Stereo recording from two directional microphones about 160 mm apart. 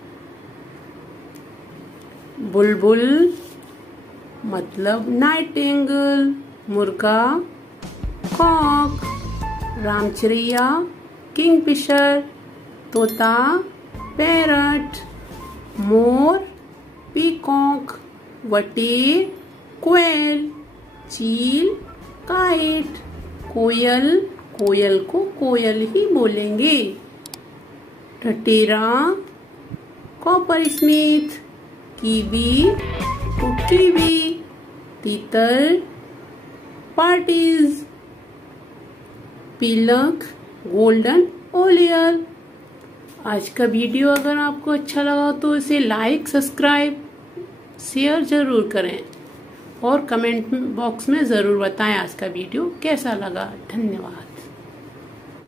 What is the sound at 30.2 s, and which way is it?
Speech, 20° left (ahead or behind).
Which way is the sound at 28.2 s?
20° left (ahead or behind).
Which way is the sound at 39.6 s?
20° left (ahead or behind).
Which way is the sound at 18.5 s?
20° left (ahead or behind).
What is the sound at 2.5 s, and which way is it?
Speech, 15° left (ahead or behind).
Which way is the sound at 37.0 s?
20° left (ahead or behind).